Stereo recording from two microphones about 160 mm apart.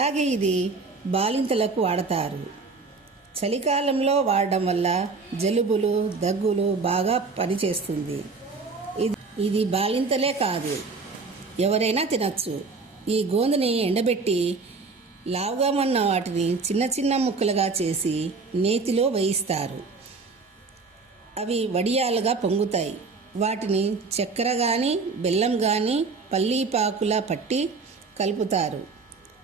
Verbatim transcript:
అలాగే ఇది బాలింతలకు వాడతారు. చలికాలంలో వాడడం వల్ల జలుబులు దగ్గులు బాగా పనిచేస్తుంది. ఇది ఇది బాలింతలే కాదు, ఎవరైనా తినచ్చు. ఈ గోందుని ఎండబెట్టి లావుగా ఉన్న వాటిని చిన్న చిన్న ముక్కలుగా చేసి నేతిలో వేయిస్తారు. అవి వడియాలుగా పొంగుతాయి. వాటిని చక్కెర కానీ బెల్లం కానీ పల్లీపాకులా పట్టి కలుపుతారు.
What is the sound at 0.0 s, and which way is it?
A woman's voice, 40° right (ahead or behind).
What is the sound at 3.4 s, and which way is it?
Speech, 40° right (ahead or behind).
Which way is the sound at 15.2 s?
40° right (ahead or behind).